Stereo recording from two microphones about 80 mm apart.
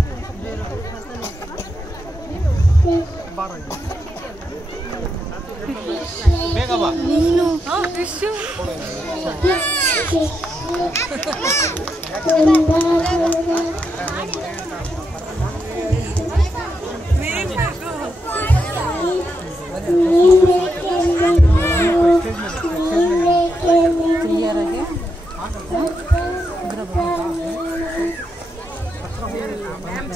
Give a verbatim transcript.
ಬೇಗ ಬಾ ನೀನು ಹಾ ಟಿಶ್ಯೂ ಕ್ಲಿಯರ್ ಆಗಿ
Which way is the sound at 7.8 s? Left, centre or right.
Centre.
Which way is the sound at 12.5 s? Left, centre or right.
Left.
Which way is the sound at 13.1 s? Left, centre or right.
Centre.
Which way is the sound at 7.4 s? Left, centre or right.
Centre.